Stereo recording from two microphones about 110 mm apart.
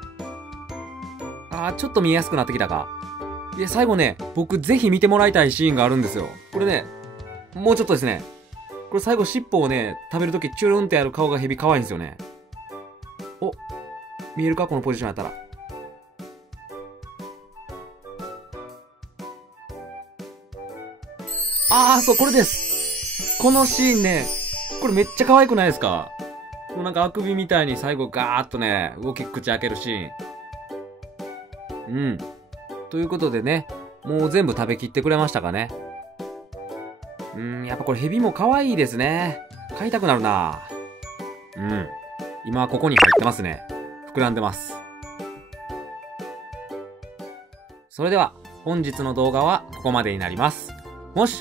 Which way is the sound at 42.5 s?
15° right (ahead or behind).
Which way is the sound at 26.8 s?
15° right (ahead or behind).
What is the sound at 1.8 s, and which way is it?
Speech, 15° right (ahead or behind).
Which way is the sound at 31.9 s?
15° right (ahead or behind).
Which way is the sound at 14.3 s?
15° right (ahead or behind).